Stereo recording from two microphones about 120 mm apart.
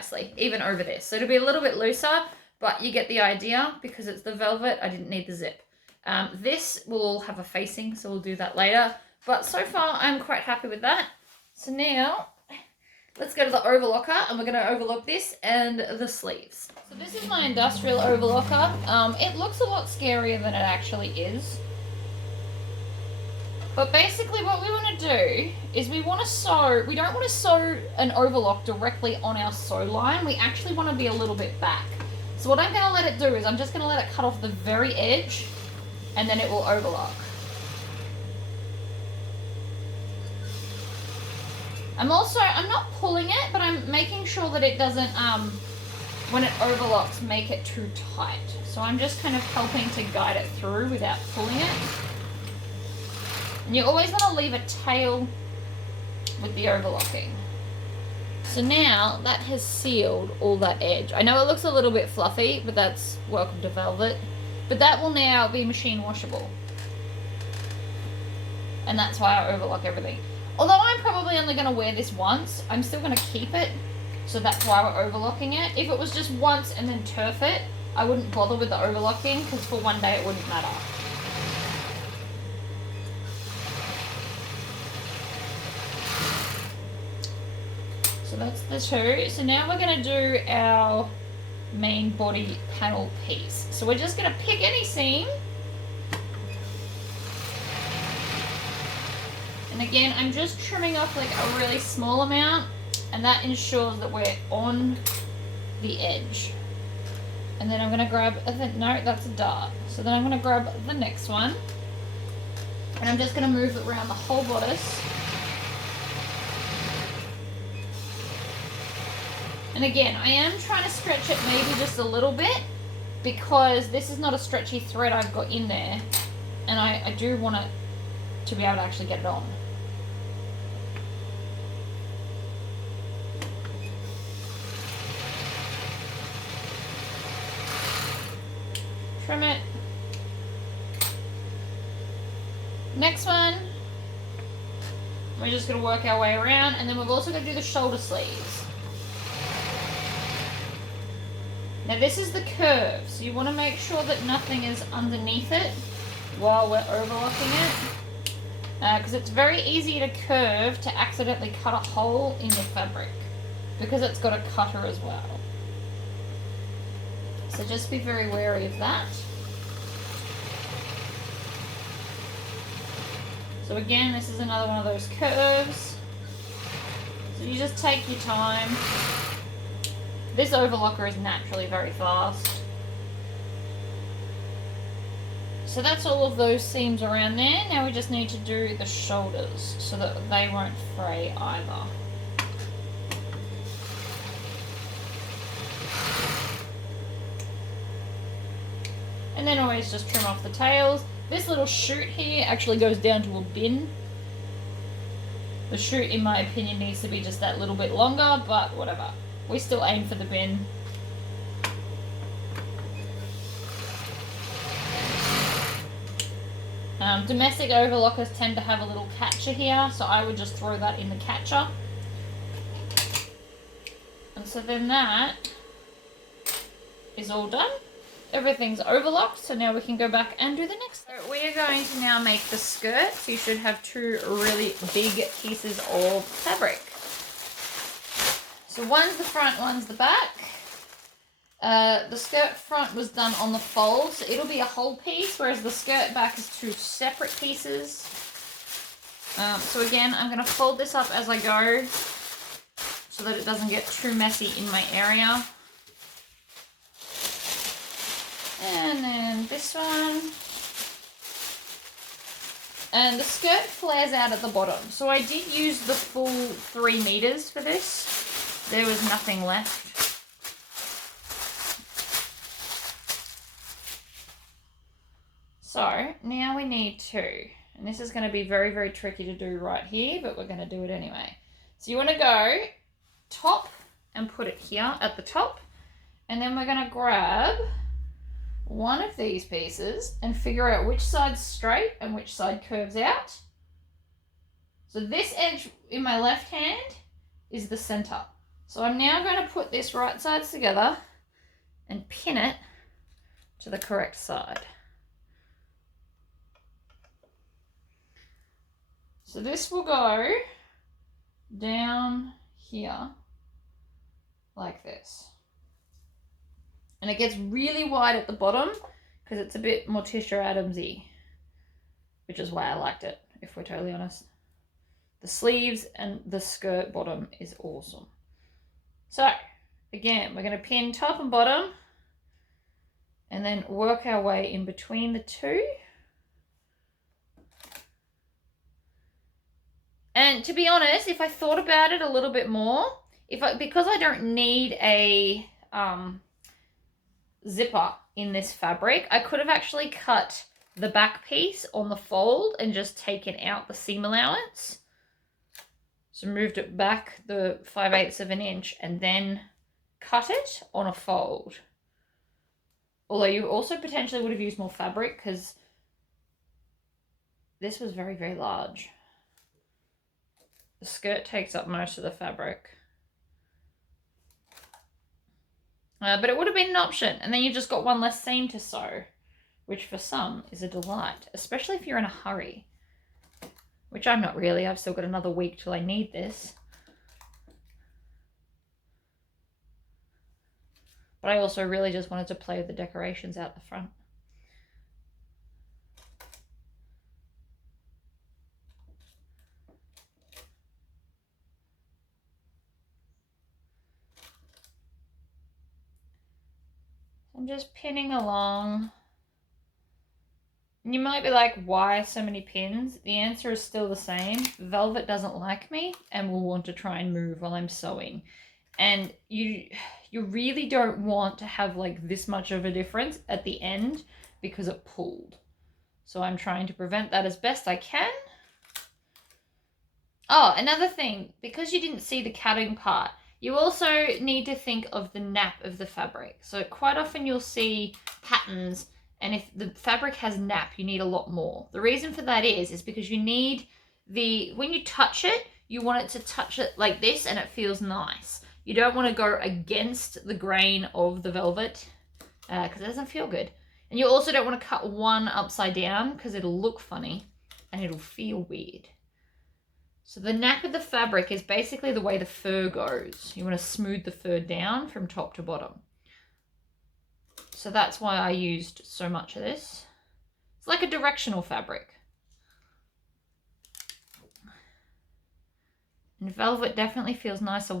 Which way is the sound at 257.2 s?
Centre (ahead or behind).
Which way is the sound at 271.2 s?
25° left (ahead or behind).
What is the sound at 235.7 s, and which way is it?
Speech, 10° left (ahead or behind).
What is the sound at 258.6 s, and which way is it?
Speech, 30° left (ahead or behind).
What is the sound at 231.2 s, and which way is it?
Speech, 15° left (ahead or behind).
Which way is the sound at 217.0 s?
30° left (ahead or behind).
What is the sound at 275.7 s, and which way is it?
Speech, 25° left (ahead or behind).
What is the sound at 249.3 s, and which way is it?
Speech, 30° left (ahead or behind).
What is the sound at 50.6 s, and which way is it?
Speech, 25° left (ahead or behind).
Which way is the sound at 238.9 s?
20° left (ahead or behind).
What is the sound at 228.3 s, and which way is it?
A woman's voice, 40° left (ahead or behind).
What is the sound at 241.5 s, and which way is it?
Speech, 35° left (ahead or behind).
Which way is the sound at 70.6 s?
35° left (ahead or behind).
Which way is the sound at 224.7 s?
30° left (ahead or behind).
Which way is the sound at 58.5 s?
50° left (ahead or behind).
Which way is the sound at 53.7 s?
25° left (ahead or behind).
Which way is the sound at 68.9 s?
40° left (ahead or behind).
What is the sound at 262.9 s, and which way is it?
Speech, 35° left (ahead or behind).